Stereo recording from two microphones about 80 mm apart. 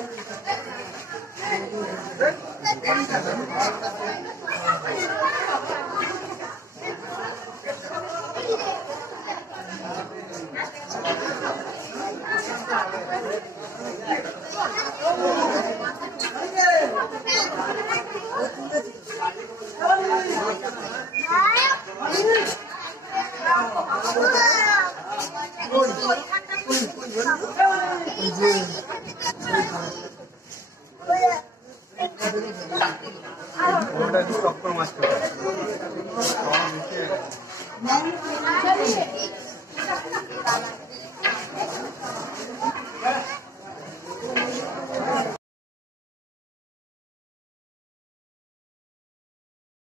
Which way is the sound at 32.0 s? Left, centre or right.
Left.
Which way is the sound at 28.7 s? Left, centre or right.
Left.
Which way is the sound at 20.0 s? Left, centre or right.
Right.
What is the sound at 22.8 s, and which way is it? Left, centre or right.
Chatter, left.